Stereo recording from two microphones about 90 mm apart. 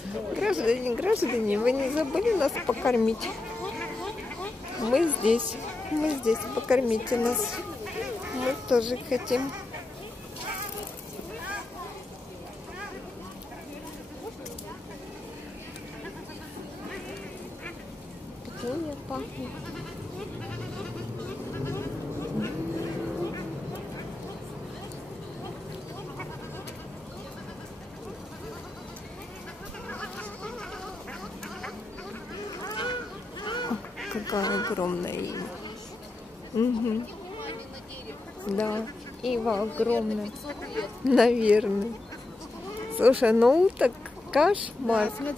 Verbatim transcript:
Граждане, граждане, вы не забыли нас покормить? Мы здесь, мы здесь, покормите нас. Мы тоже хотим. Петуния пахнет. Какая огромная ива. Угу. Да, ива огромная. Наверное. Слушай, ну уток кошмар.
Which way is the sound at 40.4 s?
5° left (ahead or behind).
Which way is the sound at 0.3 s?
10° right (ahead or behind).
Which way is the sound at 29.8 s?
15° left (ahead or behind).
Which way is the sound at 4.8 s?
10° right (ahead or behind).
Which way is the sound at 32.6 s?
60° left (ahead or behind).